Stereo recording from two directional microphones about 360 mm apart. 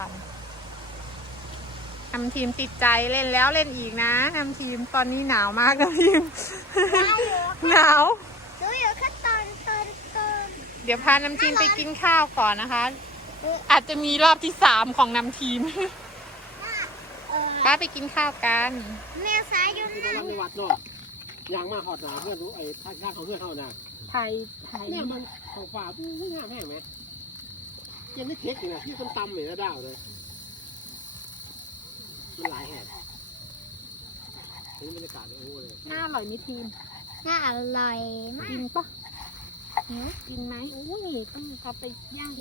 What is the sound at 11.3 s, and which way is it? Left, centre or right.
Speech, left.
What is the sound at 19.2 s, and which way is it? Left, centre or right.
A child's voice, right.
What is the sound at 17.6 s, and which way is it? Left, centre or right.
A woman's voice, centre.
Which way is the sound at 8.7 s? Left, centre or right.
Left.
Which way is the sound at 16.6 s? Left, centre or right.
Centre.